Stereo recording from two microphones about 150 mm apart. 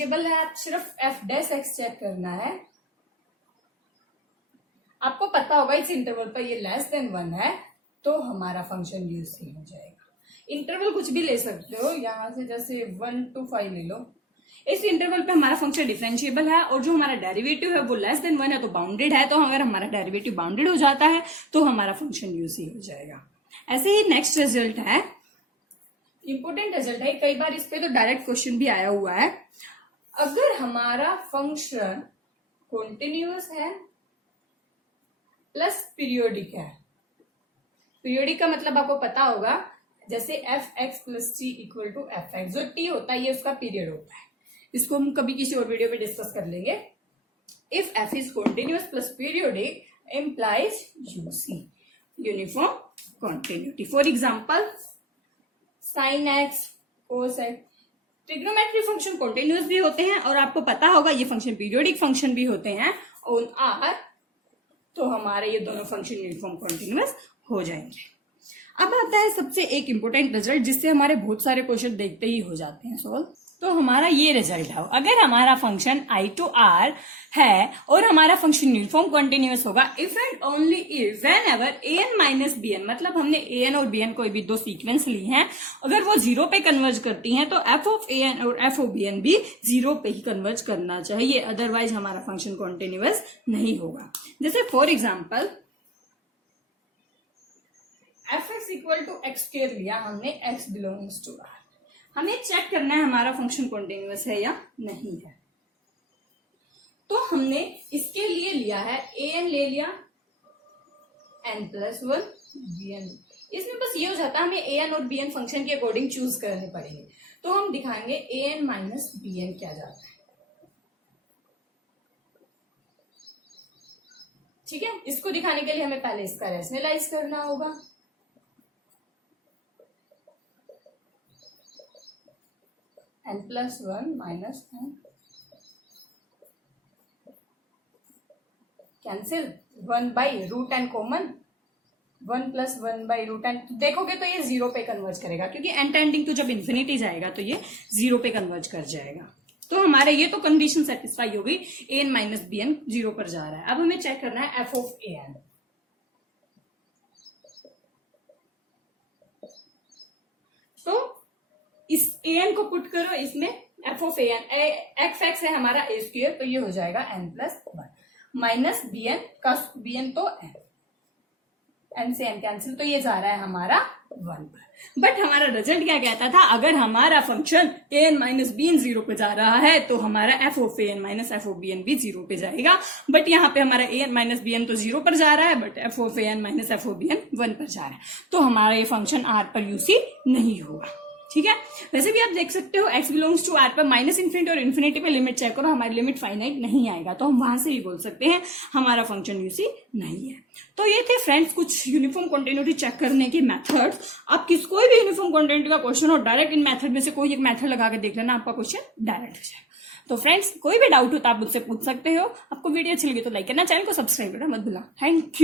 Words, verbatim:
Table है, आप सिर्फ एफ डैश एक्स चेक करना है। आपको पता होगा इस इंटरवल पर ये लेस देन वन है तो हमारा फंक्शन यूज हो जाएगा। इंटरवल कुछ भी ले सकते हो, यहाँ से जैसे वन टू फाइव ले लो। इस इंटरवल पे हमारा फंक्शन डिफरेंशिएबल है और जो हमारा डेरिवेटिव है वो लेस देन वन है तो बाउंडेड है। तो अगर हमारा डेरिवेटिव बाउंडेड हो जाता है तो हमारा फंक्शन यूज हो जाएगा। ऐसे ही नेक्स्ट रिजल्ट है, इंपोर्टेंट रिजल्ट है, कई बार इस पे तो डायरेक्ट क्वेश्चन भी आया हुआ है। अगर हमारा फंक्शन कॉन्टिन्यूअस है प्लस पीरियोडिक है, पीरियोडिक का मतलब आपको पता होगा जैसे F x plus T equal to F x, जो टी होता है ये उसका पीरियड होता है, इसको हम कभी किसी और वीडियो में डिस्कस कर लेंगे। If F is continuous plus periodic implies UC, uniform continuity. For example sine x, cos x, trigonometry function continuous भी होते हैं और आपको पता होगा ये फंक्शन पीरियोडिक फंक्शन भी होते हैं ऑन आर, तो हमारे ये दोनों फंक्शन यूनिफॉर्म कॉन्टिन्यूअस हो जाएंगे। अब आता है सबसे एक इंपॉर्टेंट रिजल्ट जिससे हमारे बहुत सारे क्वेश्चन देखते ही हो जाते हैं सॉल्व। तो हमारा ये रिजल्ट है, अगर हमारा फंक्शन आई टू आर है और हमारा फंक्शन यूनिफॉर्म कॉन्टिन्यूअस होगा if and only if when ever A N minus B N, मतलब हमने ए एन और बी एन कोई भी दो सीक्वेंस ली हैं, अगर वो जीरो पे कन्वर्ज करती हैं तो एफ ऑफ ए एन और एफ ऑफ बी एन भी जीरो पे ही कन्वर्ज करना चाहिए, अदरवाइज हमारा फंक्शन कॉन्टिन्यूअस नहीं होगा। जैसे for example F x equal to x square लिया हमने, एक्स बिलोंग्स टू आर, हमें चेक करना है हमारा फंक्शन कॉन्टिन्यूअस है या नहीं है। तो हमने इसके लिए लिया है ए एन ले लिया N plus one B N, इसमें बस ये हो जाता है हमें ए एन और बी एन फंक्शन के अकॉर्डिंग चूज करने पड़ेंगे। तो हम दिखाएंगे A N minus B N क्या जाता है, ठीक है। इसको दिखाने के लिए हमें पहले इसका रैशनलाइज करना होगा। N plus one minus N cancel, one by root N common, one plus one by root N, देखोगे तो ये जीरो पे कन्वर्ज करेगा क्योंकि एन टेंडिंग तो जब इन्फिनिटी जाएगा तो ये जीरो पे कन्वर्ज कर जाएगा। तो हमारे ये तो कंडीशन सेटिस्फाई हो गई, A N minus B N zero पर जा रहा है। अब हमें चेक करना है एफ ऑफ ए एन। तो इस ए एन को पुट करो इसमें, F of A N, x x है हमारा ए स्क्वायर तो ये हो जाएगा N plus one minus B N का बी एन तो एन, एन से एन कैंसिल तो ये जा रहा है हमारा वन पर। बट हमारा रिजल्ट क्या कहता था, अगर हमारा function A N minus B N zero पे जा रहा है तो हमारा F of A N minus F of B N भी जीरो पे जाएगा। बट यहाँ पे हमारा A N minus B N तो जीरो पर जा रहा है but F of A N minus F of B N one पर जा रहा है, तो हमारा ये फंक्शन आर पर यूसी नहीं होगा, ठीक है। वैसे भी आप देख सकते हो एक्स बिलोंग्स टू आर पर माइनस इन्फिनिटी और इन्फिनिटी पे लिमिट चेक करो, हमारी लिमिट फाइनाइट नहीं आएगा, तो हम वहां से ही बोल सकते हैं हमारा फंक्शन यूसी नहीं है। तो ये थे फ्रेंड्स कुछ यूनिफॉर्म कॉन्टिन्यूटी चेक करने के मेथड्स। आप किस कोई भी यूनिफॉर्म कॉन्टिन्यूटी का क्वेश्चन हो डायरेक्ट इन मेथड में से कोई एक मेथड लगा के देख लेना, आपका क्वेश्चन डायरेक्ट हो जाएगा। तो फ्रेंड्स कोई भी डाउट हो तो आप मुझसे पूछ सकते हो। आपको वीडियो अच्छी लगी तो लाइक करना, चैनल को सब्सक्राइब करना मत भूलना। Thank you.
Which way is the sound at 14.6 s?
50° right (ahead or behind).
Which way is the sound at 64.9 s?
55° right (ahead or behind).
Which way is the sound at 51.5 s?
5° left (ahead or behind).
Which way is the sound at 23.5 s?
50° right (ahead or behind).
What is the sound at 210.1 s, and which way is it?
A woman's voice, 45° right (ahead or behind).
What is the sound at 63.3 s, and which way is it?
A woman's voice, 55° right (ahead or behind).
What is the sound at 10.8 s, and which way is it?
A woman's voice, 55° right (ahead or behind).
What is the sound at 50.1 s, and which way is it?
Speech, 45° right (ahead or behind).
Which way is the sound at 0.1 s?
60° right (ahead or behind).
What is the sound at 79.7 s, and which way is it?
A woman's voice, 80° right.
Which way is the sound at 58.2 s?
50° right (ahead or behind).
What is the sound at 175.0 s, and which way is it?
A woman's voice, 65° right (ahead or behind).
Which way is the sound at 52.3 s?
60° right (ahead or behind).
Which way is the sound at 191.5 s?
70° right (ahead or behind).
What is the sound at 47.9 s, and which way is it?
A woman's voice, 65° right (ahead or behind).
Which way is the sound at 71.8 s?
55° right (ahead or behind).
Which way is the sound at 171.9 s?
35° right (ahead or behind).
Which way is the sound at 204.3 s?
45° right (ahead or behind).